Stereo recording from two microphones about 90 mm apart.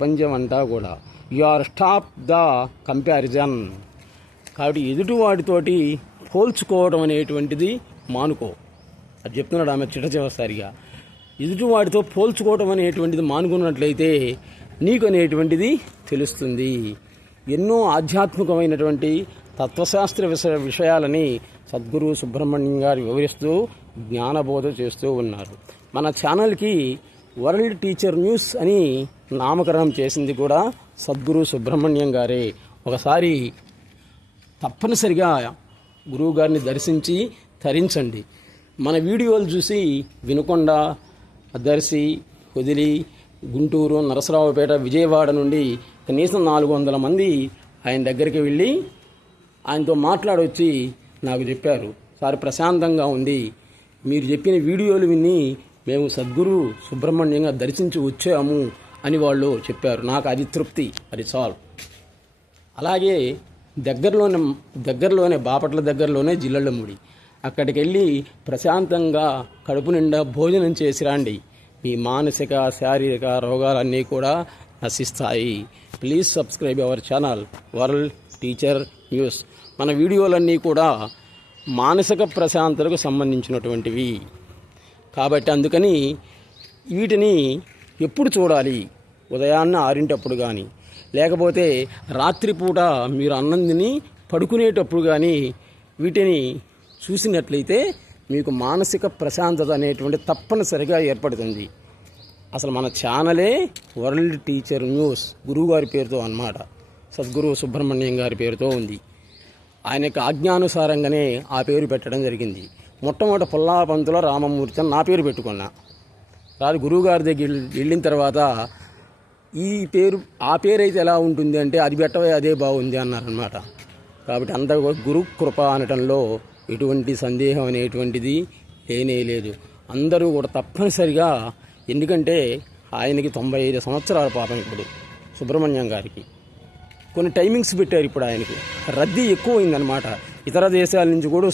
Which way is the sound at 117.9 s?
20° right (ahead or behind).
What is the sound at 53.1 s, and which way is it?
A man's voice, 25° right (ahead or behind).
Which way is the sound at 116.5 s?
20° right (ahead or behind).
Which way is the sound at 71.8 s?
20° left (ahead or behind).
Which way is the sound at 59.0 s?
15° right (ahead or behind).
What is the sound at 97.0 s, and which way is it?
A man's voice, 25° right (ahead or behind).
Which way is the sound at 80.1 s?
Centre (ahead or behind).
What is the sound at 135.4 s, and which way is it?
A man's voice, 35° right (ahead or behind).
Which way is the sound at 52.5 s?
Centre (ahead or behind).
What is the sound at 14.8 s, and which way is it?
A man's voice, 15° right (ahead or behind).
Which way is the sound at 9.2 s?
25° left (ahead or behind).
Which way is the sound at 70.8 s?
Centre (ahead or behind).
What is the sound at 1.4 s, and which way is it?
Speech, 55° left (ahead or behind).